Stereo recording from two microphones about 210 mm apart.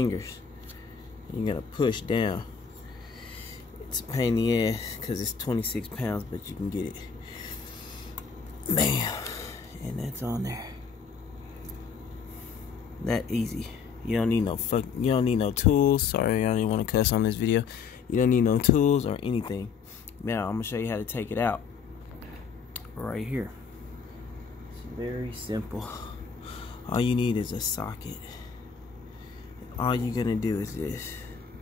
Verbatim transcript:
fingers. You're gonna push down. It's a pain in the ass because it's twenty-six pounds, but you can get it. Bam, and that's on there. That easy. You don't need no fuck. You don't need no tools. Sorry, I don't even want to cuss on this video. You don't need no tools or anything. Now I'm gonna show you how to take it out. Right here. It's very simple. All you need is a socket. All you're gonna do is this.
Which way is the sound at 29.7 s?
20° left (ahead or behind).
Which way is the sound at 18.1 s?
40° left (ahead or behind).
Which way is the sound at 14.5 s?
30° left (ahead or behind).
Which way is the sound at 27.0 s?
25° left (ahead or behind).